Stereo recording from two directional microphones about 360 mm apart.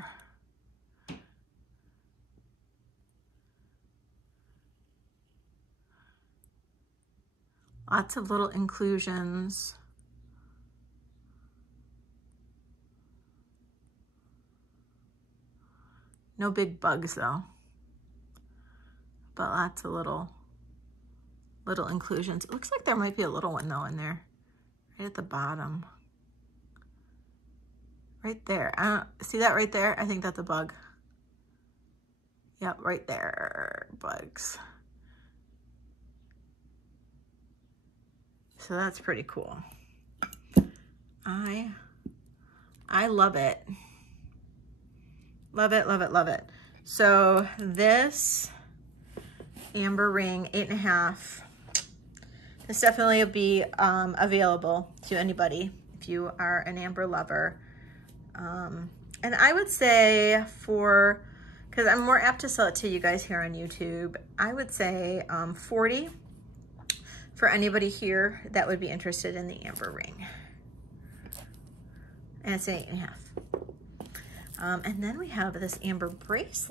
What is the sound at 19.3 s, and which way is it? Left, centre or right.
A woman's voice, centre.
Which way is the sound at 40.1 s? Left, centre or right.
Centre.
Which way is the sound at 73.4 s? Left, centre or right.
Right.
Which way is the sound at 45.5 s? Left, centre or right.
Centre.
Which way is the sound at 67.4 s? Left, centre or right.
Centre.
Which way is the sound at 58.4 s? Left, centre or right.
Centre.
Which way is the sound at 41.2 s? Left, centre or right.
Centre.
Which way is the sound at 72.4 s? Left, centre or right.
Centre.